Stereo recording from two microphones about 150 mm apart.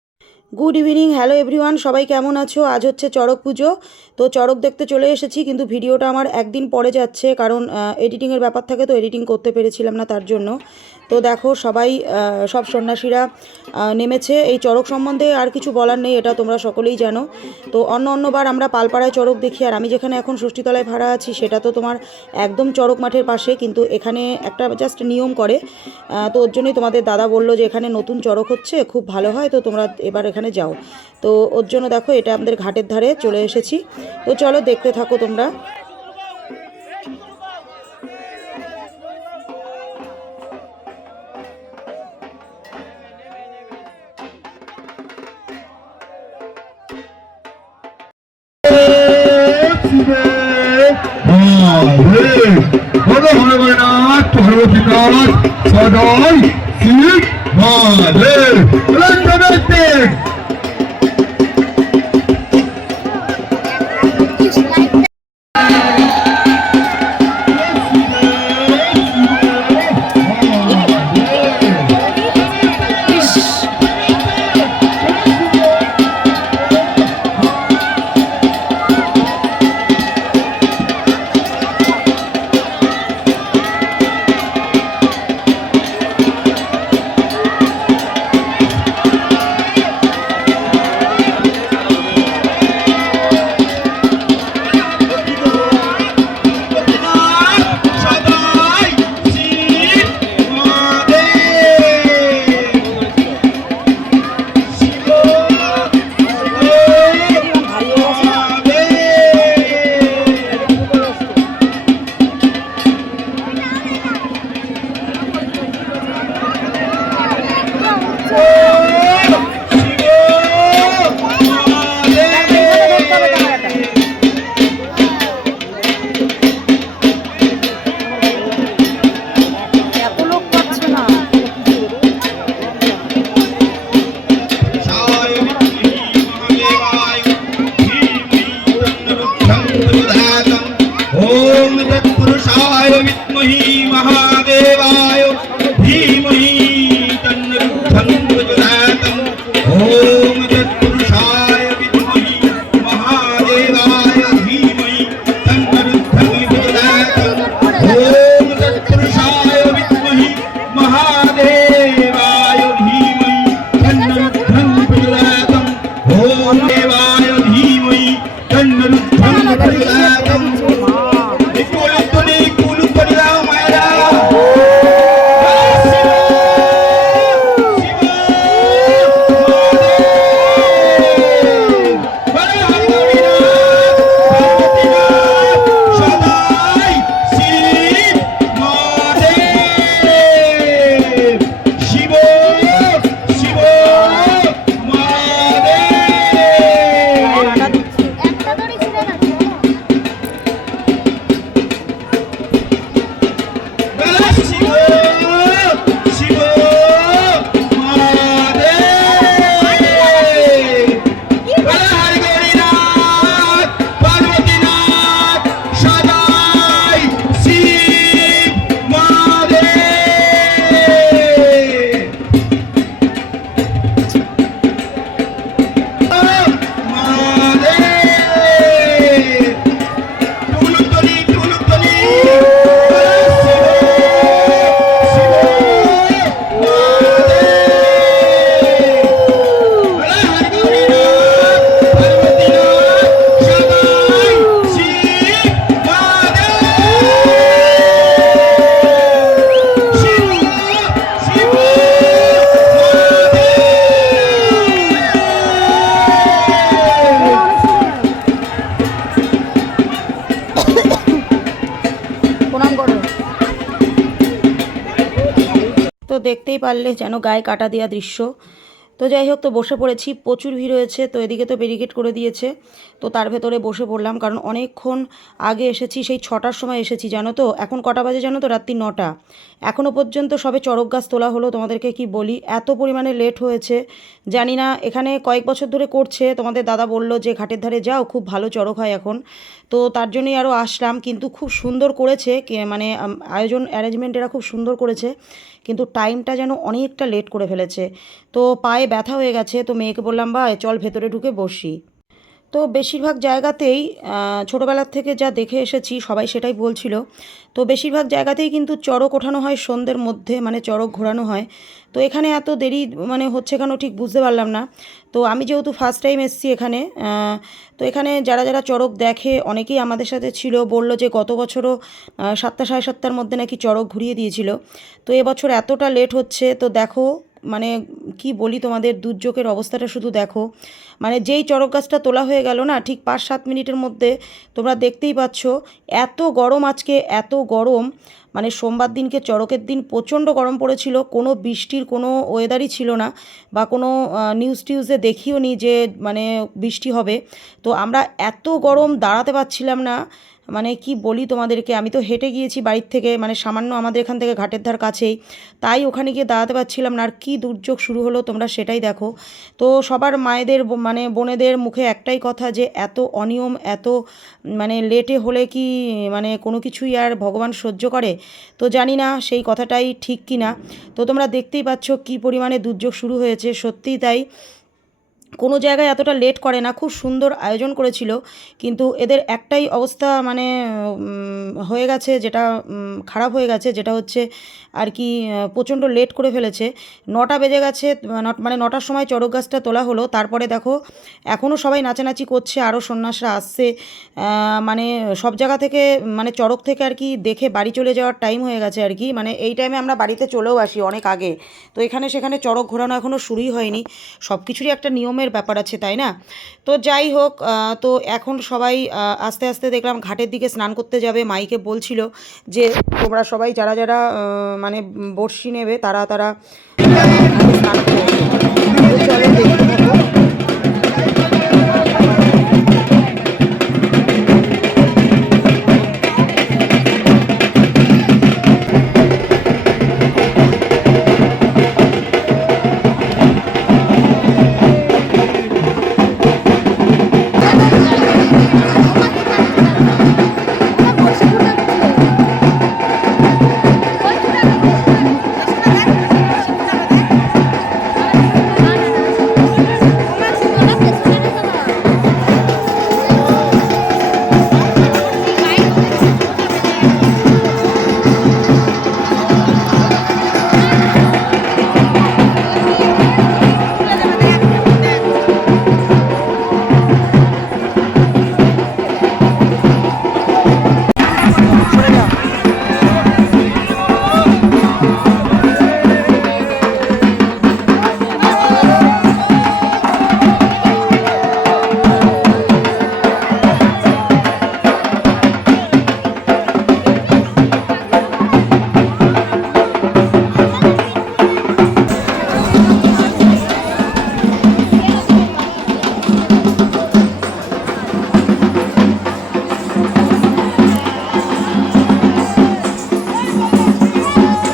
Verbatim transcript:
Good evening, hello everyone, সবাই কেমন আছো? আজ হচ্ছে চড়ক পুজো, তো চড়ক দেখতে চলে এসেছি। কিন্তু ভিডিওটা আমার একদিন পরে যাচ্ছে, কারণ এডিটিংয়ের ব্যাপার থাকে, তো এডিটিং করতে পেরেছিলাম না তার জন্য। তো দেখো সবাই সব সন্ন্যাসীরা নেমেছে। এই চড়ক সম্বন্ধে আর কিছু বলার নেই, এটা তোমরা সকলেই জানো। তো অন্য অন্যবার আমরা পালপাড়ায় চড়ক দেখি, আর আমি যেখানে এখন ষষ্ঠীতলায় ভাড়া আছি সেটা তো তোমার একদম চড়ক মাঠের পাশে, কিন্তু এখানে একটা জাস্ট নিয়ম করে। তো ওর জন্যই তোমাদের দাদা বললো যে এখানে নতুন চড়ক হচ্ছে, খুব ভালো হয়, তো তোমরা এবার এখানে যাও। তো ওর জন্য দেখো এটা আমাদের ঘাটের ধারে চলে এসেছি। তো চলো দেখতে থাকো তোমরা। তো দেখতেই পারলে যেন গায়ে কাটা দেওয়া দৃশ্য। তো যাই হোক, তো বসে পড়েছি, প্রচুর ভিড় হয়েছে। তো এদিকে তো ব্যারিকেড করে দিয়েছে, তো তার ভেতরে বসে পড়লাম, কারণ অনেকক্ষণ আগে এসেছি, সেই ছটার সময় এসেছি জানো তো। এখন কটা বাজে জানো তো? রাত্রি নটা। এখনও পর্যন্ত সবে চড়ক গাছ তোলা হলো। তোমাদেরকে কি বলি, এত পরিমাণে লেট হয়েছে জানি না। এখানে কয়েক বছর ধরে করছে, তোমাদের দাদা বললো যে ঘাটের ধারে যাও, খুব ভালো চড়ক হয় এখন, তো তার জন্যই আরও আসলাম। কিন্তু খুব সুন্দর করেছে, মানে আয়োজন অ্যারেঞ্জমেন্ট এরা খুব সুন্দর করেছে, কিন্তু টাইমটা যেন অনেকটা লেট করে ফেলেছে। তো পায়ে ব্যথা হয়ে গেছে, তো মেয়েকে বললাম বা চল ভেতরে ঢুকে বসি। তো বেশিরভাগ জায়গাতেই ছোটোবেলার থেকে যা দেখে এসেছি সবাই সেটাই বলছিল, তো বেশিরভাগ জায়গাতেই কিন্তু চড়ক ওঠানো হয় সন্ধ্যের মধ্যে, মানে চড়ক ঘোরানো হয়। তো এখানে এত দেরি মানে হচ্ছে কেন ঠিক বুঝতে পারলাম না। তো আমি যেহেতু ফার্স্ট টাইম এসেছি এখানে, তো এখানে যারা যারা চড়ক দেখে অনেকেই আমাদের সাথে ছিল, বললো যে গত বছরও সাতটা সাড়ে সাতটার মধ্যে নাকি চড়ক ঘুরিয়ে দিয়েছিল। তো এবছর এতটা লেট হচ্ছে, তো দেখো মানে কি বলি তোমাদের, দুর্যোগের অবস্থাটা শুধু দেখো। মানে যেই চড়ক গাছটা তোলা হয়ে গেল না, ঠিক পাঁচ সাত মিনিটের মধ্যে তোমরা দেখতেই পাচ্ছ এত গরম, আজকে এত গরম। মানে সোমবার দিনকে চড়কের দিন প্রচণ্ড গরম পড়েছিল, কোনো বৃষ্টির কোনো ওয়েদারই ছিল না, বা কোনো নিউজ টিউজে দেখিও নি যে মানে বৃষ্টি হবে। তো আমরা এত গরম দাঁড়াতে পারছিলাম না, মানে কি বলি তোমাদেরকে। আমি তো হেঁটে গিয়েছি বাড়ির থেকে, মানে সামান্য আমাদের এখান থেকে ঘাটের ধার কাছেই, তাই ওখানে গিয়ে দাঁড়াতে পারছিলাম না। আর কি দুর্যোগ শুরু হলো তোমরা সেটাই দেখো। তো সবার মায়েদের মানে বোনেদের মুখে একটাই কথা যে এত অনিয়ম, এত মানে লেটে হলে কি মানে কোনো কিছুই আর ভগবান সহ্য করে? তো জানি না সেই কথাটাই ঠিক কি না। তো তোমরা দেখতেই পাচ্ছ কী পরিমাণে দুর্যোগ শুরু হয়েছে, সত্যিই তাই। কোনো জায়গায় এতটা লেট করে না, খুব সুন্দর আয়োজন করেছিল, কিন্তু এদের একটাই অবস্থা মানে হয়ে গেছে, যেটা খারাপ হয়ে গেছে, যেটা হচ্ছে আর কি প্রচণ্ড লেট করে ফেলেছে। নটা বেজে গেছে, মানে নটার সময় চড়ক গাছটা তোলা হলো, তারপরে দেখো এখনও সবাই নাচানাচি করছে, আরও সন্ন্যাসরা আসছে, মানে সব জায়গা থেকে মানে চড়ক থেকে আর কি দেখে বাড়ি চলে যাওয়ার টাইম হয়ে গেছে আর কি। মানে এই টাইমে আমরা বাড়িতে চলেও আসি অনেক আগে। তো এখানে সেখানে চড়ক ঘোরানো এখনও শুরুই হয়নি, সব কিছুরই একটা নিয়মের ব্যাপার আছে, তাই না? তো যাই হোক, তো এখন সবাই আস্তে আস্তে দেখলাম ঘাটের দিকে স্নান করতে যাবে। মাইকে বলছিল যে তোমরা সবাই যারা যারা মানে বর্ষি নেবে তারা তারা ঘাটে স্নান করে চলো দেখতে থাকো।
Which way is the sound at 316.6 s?
5° right (ahead or behind).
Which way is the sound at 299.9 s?
5° right (ahead or behind).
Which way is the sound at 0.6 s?
5° right (ahead or behind).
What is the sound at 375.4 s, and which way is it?
Speech, centre (ahead or behind).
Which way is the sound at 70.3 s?
5° left (ahead or behind).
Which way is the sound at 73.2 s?
10° right (ahead or behind).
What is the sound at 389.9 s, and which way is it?
Speech, centre (ahead or behind).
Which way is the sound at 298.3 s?
5° right (ahead or behind).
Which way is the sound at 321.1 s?
Centre (ahead or behind).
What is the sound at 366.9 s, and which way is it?
Speech, centre (ahead or behind).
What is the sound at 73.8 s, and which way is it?
Music, 5° left (ahead or behind).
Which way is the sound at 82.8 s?
5° left (ahead or behind).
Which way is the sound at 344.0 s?
Centre (ahead or behind).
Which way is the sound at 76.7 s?
5° left (ahead or behind).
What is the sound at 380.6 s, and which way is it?
Speech, centre (ahead or behind).